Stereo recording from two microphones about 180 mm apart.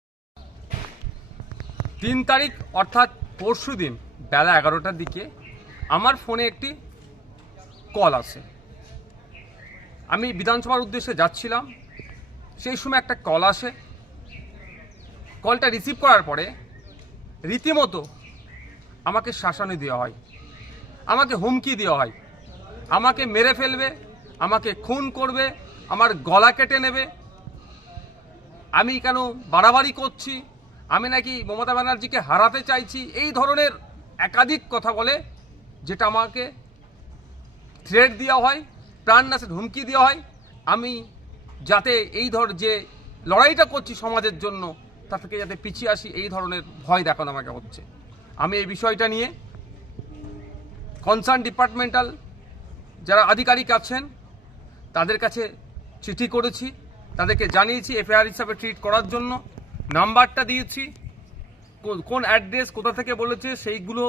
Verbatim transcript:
তিন তারিখ অর্থাৎ পরশু দিন বেলা এগারোটার দিকে আমার ফোনে একটি কল আসে। আমি বিধানসভার উদ্দেশ্যে যাচ্ছিলাম, সেই সময় একটা কল আসে। কলটা রিসিভ করার পরে রীতিমতো আমাকে শাসানি দেওয়া হয়, আমাকে হুমকি দেওয়া হয়, আমাকে মেরে ফেলবে, আমাকে খুন করবে, আমার গলা কেটে নেবে, আমি কেন বাড়াবাড়ি করছি, আমি নাকি মমতা ব্যানার্জিকে হারাতে চাইছি, এই ধরনের একাধিক কথা বলে, যেটা আমাকে থ্রেট দেওয়া হয়, প্রাণনাশের হুমকি দেওয়া হয়। আমি যাতে এই ধর যে লড়াইটা করছি সমাজের জন্য, তা থেকে যাতে পিছিয়ে আসি, এই ধরনের ভয় দেখানো আমাকে হচ্ছে। আমি এই বিষয়টা নিয়ে কনসার্ন ডিপার্টমেন্টাল যারা আধিকারিক আছেন তাদের কাছে চিঠি করেছি, তাদেরকে জানিয়েছি এফআইআর হিসাবে ট্রিট করার জন্য, নাম্বারটা দিয়েছি, কোন অ্যাড্রেস কোথা থেকে বলেছে সেইগুলো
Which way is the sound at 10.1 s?
20° left (ahead or behind).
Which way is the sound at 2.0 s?
15° left (ahead or behind).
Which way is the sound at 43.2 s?
20° left (ahead or behind).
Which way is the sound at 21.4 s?
20° left (ahead or behind).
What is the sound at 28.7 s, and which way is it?
A man's voice, 20° left (ahead or behind).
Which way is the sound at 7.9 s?
15° left (ahead or behind).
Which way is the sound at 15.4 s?
20° left (ahead or behind).